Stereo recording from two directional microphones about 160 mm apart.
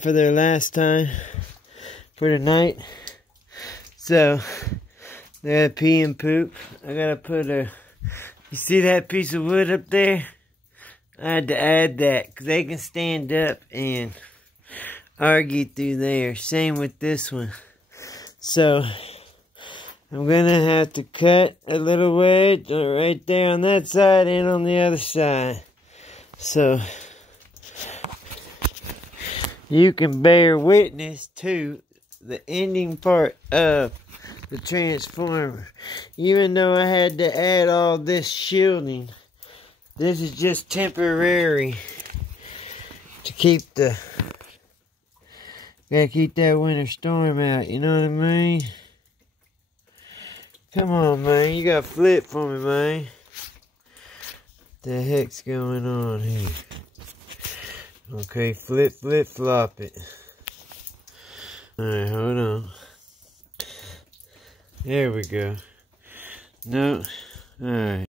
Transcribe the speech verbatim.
for their last time for tonight. So they're pee and poop. I gotta put a, you see that piece of wood up there? I had to add that because they can stand up and argue through there. Same with this one. So I'm gonna have to cut a little wedge right there on that side and on the other side. So you can bear witness to the ending part of the Transformer. Even though I had to add all this shielding, this is just temporary to keep the, gotta keep that winter storm out, you know what I mean? Come on, man, you gotta flip for me, man. What the heck's going on here? Okay, flip, flip, flop it. Alright, hold on. There we go. No. Alright.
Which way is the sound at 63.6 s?
Centre (ahead or behind).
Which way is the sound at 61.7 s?
10° left (ahead or behind).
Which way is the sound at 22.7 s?
35° left (ahead or behind).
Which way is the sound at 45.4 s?
25° left (ahead or behind).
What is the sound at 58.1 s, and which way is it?
Speech, 15° right (ahead or behind).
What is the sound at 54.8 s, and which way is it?
Speech, centre (ahead or behind).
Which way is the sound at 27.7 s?
45° left (ahead or behind).